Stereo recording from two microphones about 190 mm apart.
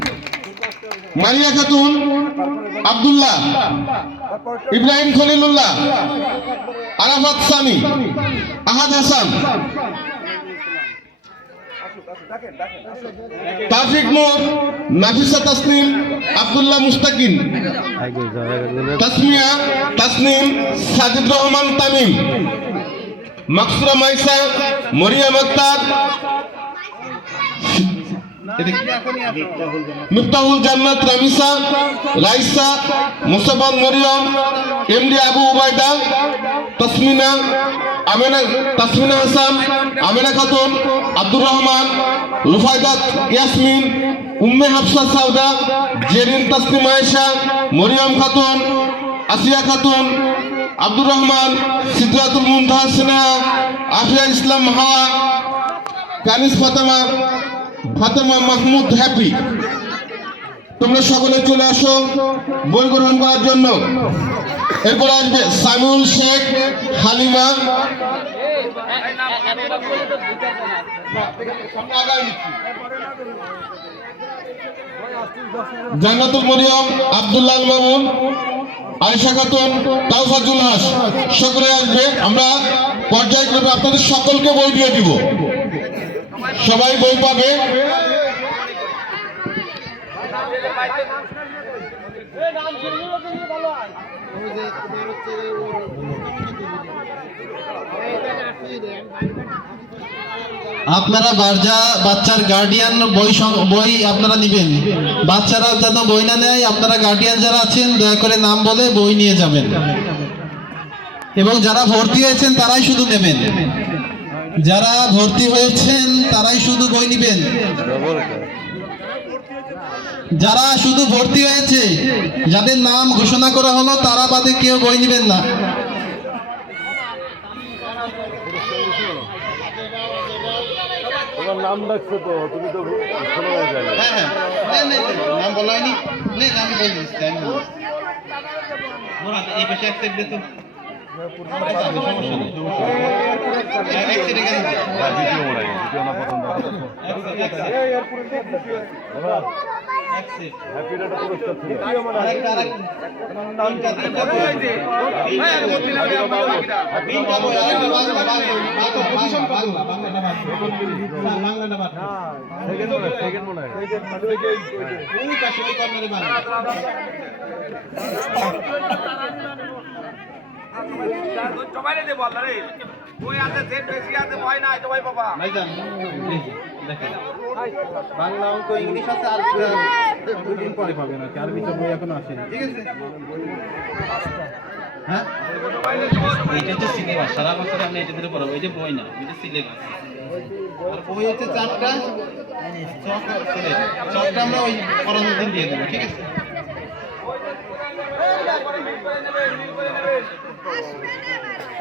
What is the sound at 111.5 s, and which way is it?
A man's voice, 15° left (ahead or behind).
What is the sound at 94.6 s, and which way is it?
Speech, 65° right (ahead or behind).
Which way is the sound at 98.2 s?
65° right (ahead or behind).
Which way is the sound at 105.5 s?
35° left (ahead or behind).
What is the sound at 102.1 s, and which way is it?
A man's voice, 35° left (ahead or behind).